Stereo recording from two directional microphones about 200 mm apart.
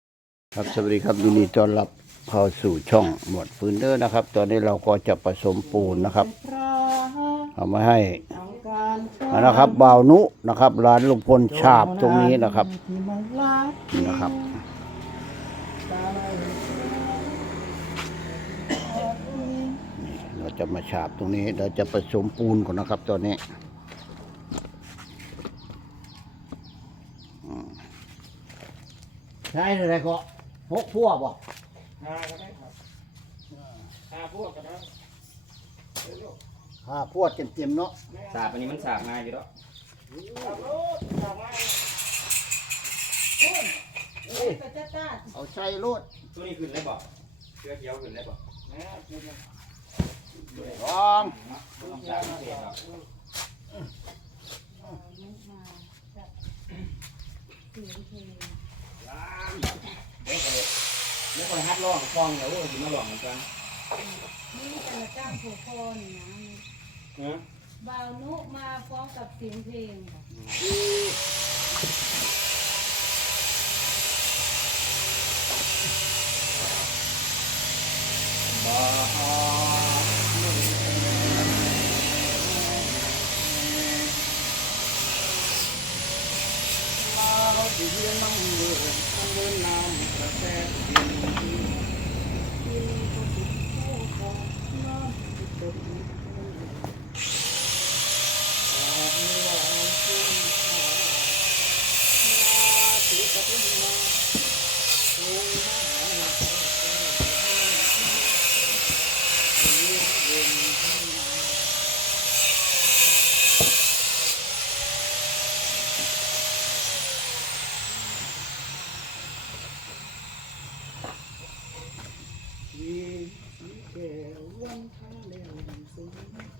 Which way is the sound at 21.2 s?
Centre (ahead or behind).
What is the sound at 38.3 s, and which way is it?
Speech, 55° right (ahead or behind).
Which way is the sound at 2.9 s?
Centre (ahead or behind).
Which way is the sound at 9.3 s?
10° right (ahead or behind).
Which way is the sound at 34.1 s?
50° right (ahead or behind).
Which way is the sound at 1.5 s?
20° left (ahead or behind).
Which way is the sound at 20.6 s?
5° right (ahead or behind).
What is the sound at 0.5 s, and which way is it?
Speech, 5° right (ahead or behind).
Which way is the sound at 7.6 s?
10° right (ahead or behind).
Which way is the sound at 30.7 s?
5° right (ahead or behind).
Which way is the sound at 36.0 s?
20° left (ahead or behind).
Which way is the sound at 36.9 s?
15° left (ahead or behind).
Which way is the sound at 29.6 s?
30° right (ahead or behind).